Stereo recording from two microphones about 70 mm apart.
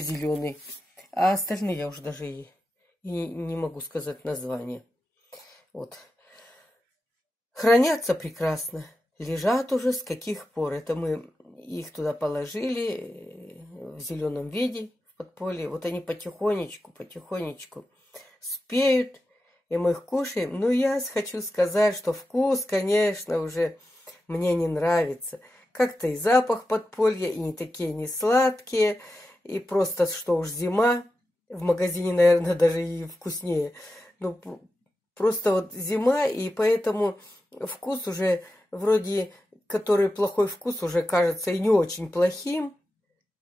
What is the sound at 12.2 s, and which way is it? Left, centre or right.
Speech, centre.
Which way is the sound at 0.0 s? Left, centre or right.
Left.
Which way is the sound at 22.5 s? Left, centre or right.
Left.